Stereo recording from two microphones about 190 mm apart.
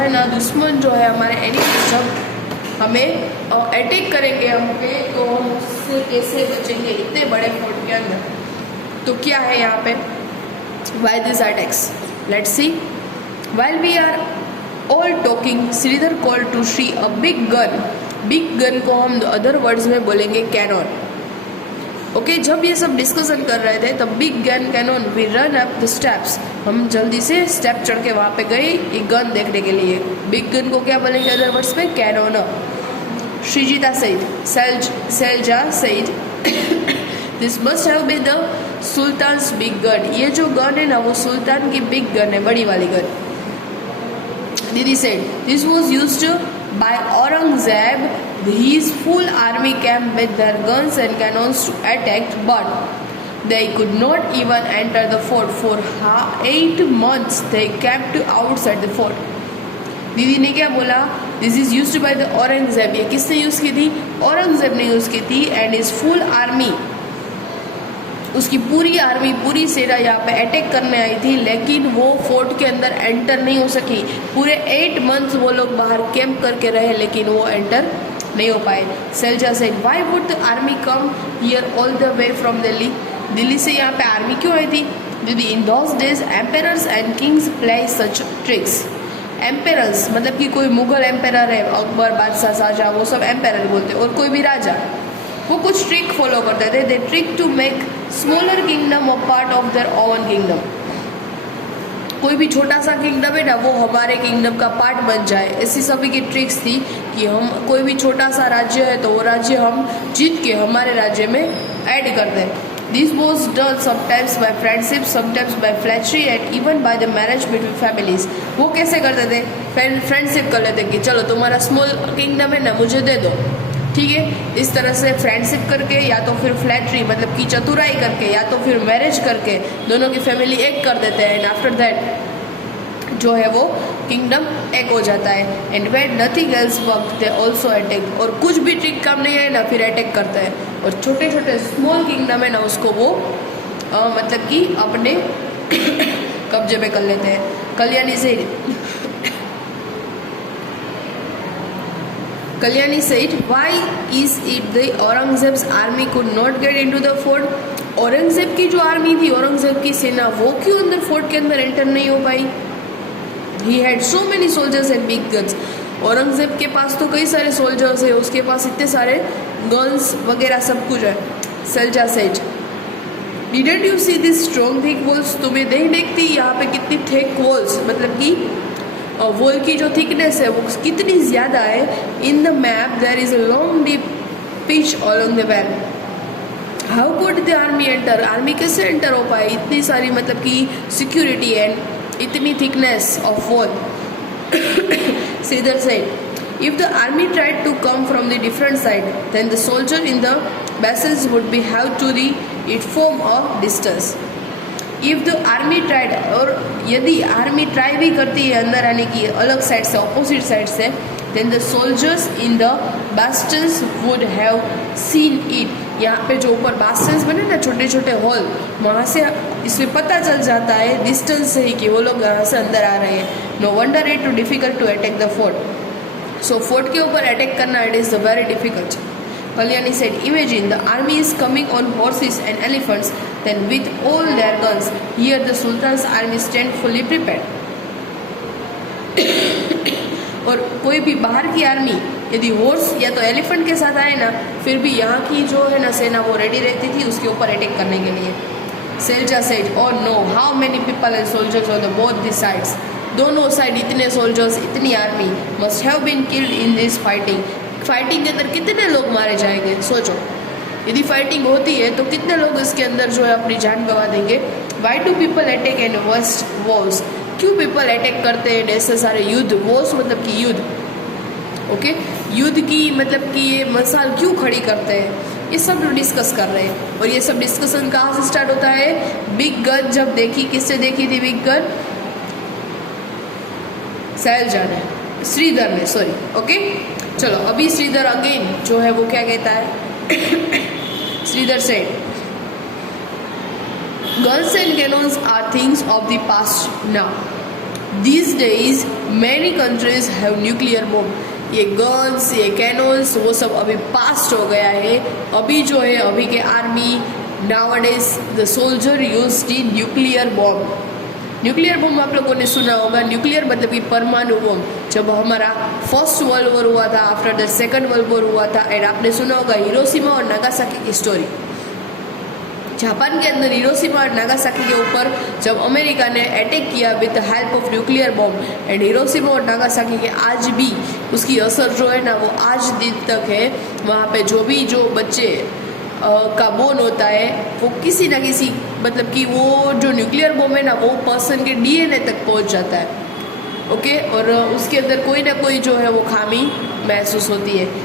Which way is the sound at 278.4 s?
55° left (ahead or behind).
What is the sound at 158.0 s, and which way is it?
A woman's voice, 55° left (ahead or behind).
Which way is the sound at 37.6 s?
55° left (ahead or behind).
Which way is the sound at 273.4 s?
60° left (ahead or behind).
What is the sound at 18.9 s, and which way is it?
A woman's voice, 50° left (ahead or behind).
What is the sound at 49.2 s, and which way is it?
A woman's voice, 50° left (ahead or behind).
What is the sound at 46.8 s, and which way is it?
A woman's voice, 50° left (ahead or behind).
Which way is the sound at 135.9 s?
50° left (ahead or behind).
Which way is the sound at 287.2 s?
60° left (ahead or behind).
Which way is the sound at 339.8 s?
60° left (ahead or behind).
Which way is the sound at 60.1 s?
55° left (ahead or behind).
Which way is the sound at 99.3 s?
45° left (ahead or behind).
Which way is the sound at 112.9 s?
50° left (ahead or behind).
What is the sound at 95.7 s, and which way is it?
Speech, 50° left (ahead or behind).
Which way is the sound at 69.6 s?
55° left (ahead or behind).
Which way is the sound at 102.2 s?
55° left (ahead or behind).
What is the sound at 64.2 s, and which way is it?
A woman's voice, 50° left (ahead or behind).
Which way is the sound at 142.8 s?
60° left (ahead or behind).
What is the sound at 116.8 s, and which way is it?
A woman's voice, 50° left (ahead or behind).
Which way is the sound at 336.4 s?
60° left (ahead or behind).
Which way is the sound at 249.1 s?
60° left (ahead or behind).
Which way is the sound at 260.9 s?
60° left (ahead or behind).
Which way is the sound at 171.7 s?
55° left (ahead or behind).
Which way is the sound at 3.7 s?
65° left (ahead or behind).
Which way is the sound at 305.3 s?
65° left (ahead or behind).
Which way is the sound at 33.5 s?
55° left (ahead or behind).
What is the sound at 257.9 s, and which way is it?
A woman's voice, 60° left (ahead or behind).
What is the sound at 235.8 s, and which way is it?
A woman's voice, 55° left (ahead or behind).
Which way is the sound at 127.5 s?
55° left (ahead or behind).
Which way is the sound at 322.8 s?
65° left (ahead or behind).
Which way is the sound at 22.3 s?
65° left (ahead or behind).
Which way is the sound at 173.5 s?
55° left (ahead or behind).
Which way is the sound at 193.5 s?
55° left (ahead or behind).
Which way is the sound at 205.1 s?
55° left (ahead or behind).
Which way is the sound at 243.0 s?
55° left (ahead or behind).